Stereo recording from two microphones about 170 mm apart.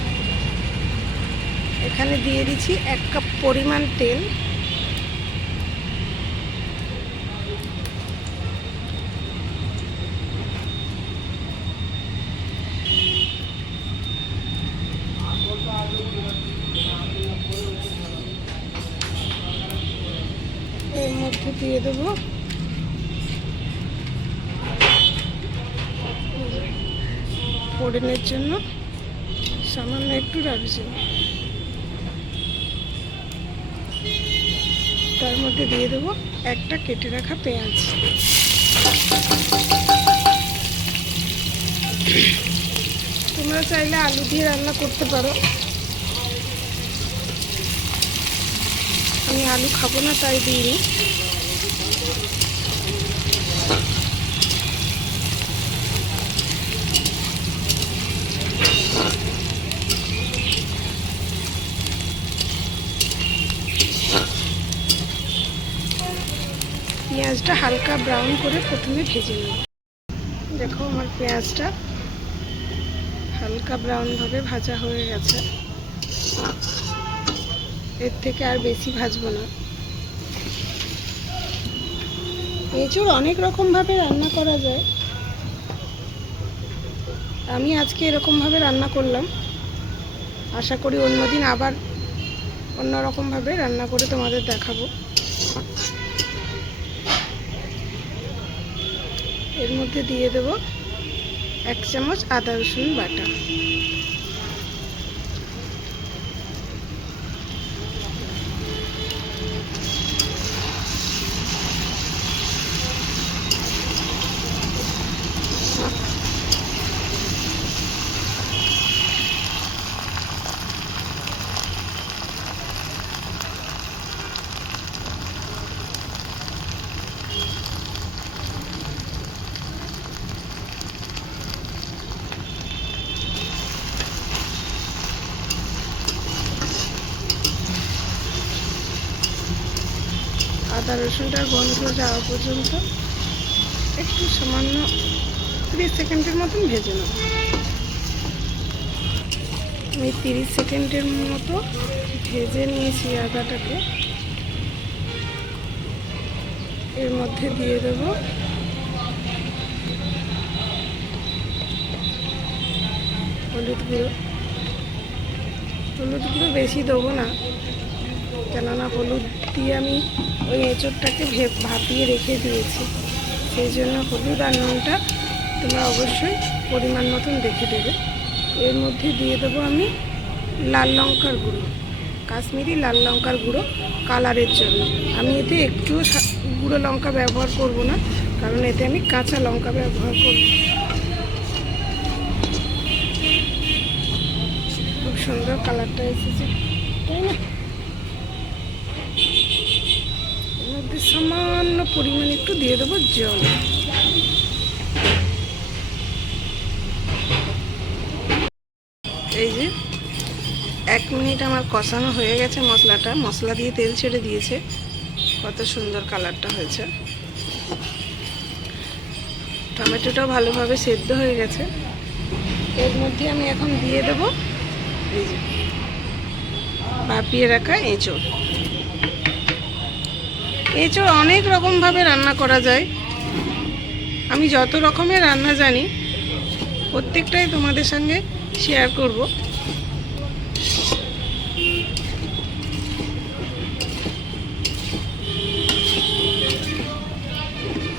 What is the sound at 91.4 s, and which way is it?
Speech, 10° left (ahead or behind).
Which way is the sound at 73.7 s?
Centre (ahead or behind).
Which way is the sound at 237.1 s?
Centre (ahead or behind).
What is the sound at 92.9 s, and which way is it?
Speech, 15° left (ahead or behind).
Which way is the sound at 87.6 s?
25° left (ahead or behind).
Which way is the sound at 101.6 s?
5° left (ahead or behind).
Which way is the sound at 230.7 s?
10° left (ahead or behind).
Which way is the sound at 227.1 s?
Centre (ahead or behind).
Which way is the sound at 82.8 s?
45° left (ahead or behind).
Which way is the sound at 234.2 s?
Centre (ahead or behind).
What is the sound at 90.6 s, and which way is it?
Speech, 25° left (ahead or behind).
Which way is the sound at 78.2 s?
15° left (ahead or behind).